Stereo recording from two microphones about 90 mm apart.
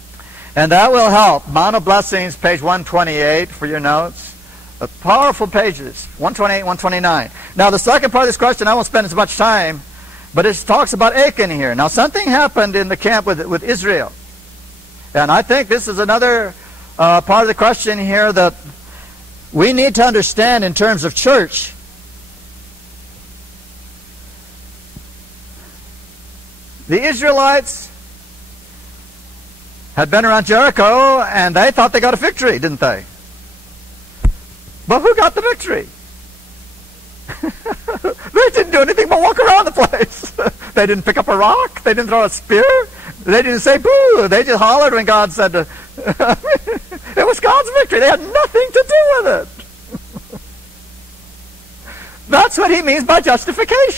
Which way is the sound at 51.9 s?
25° right (ahead or behind).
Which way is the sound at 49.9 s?
25° right (ahead or behind).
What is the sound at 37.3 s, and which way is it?
Speech, 25° right (ahead or behind).